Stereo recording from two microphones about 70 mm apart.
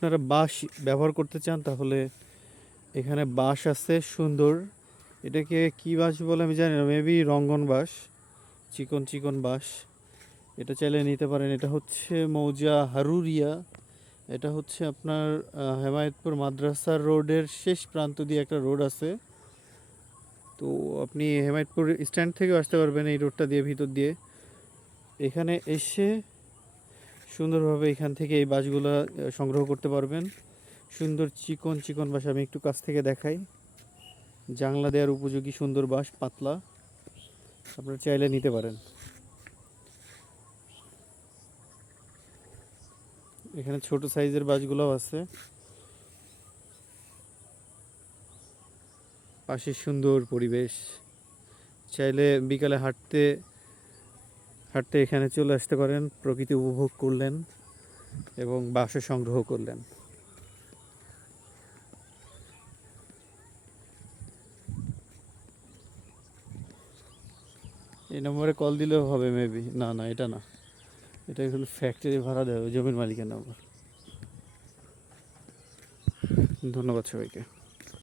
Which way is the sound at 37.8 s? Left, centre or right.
Left.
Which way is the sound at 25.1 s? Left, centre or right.
Centre.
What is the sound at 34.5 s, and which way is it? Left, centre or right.
Speech, centre.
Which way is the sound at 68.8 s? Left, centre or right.
Centre.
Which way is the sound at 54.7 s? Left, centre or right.
Centre.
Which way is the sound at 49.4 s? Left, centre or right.
Centre.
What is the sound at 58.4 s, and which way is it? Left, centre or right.
Speech, centre.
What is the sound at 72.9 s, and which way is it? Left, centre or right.
Speech, left.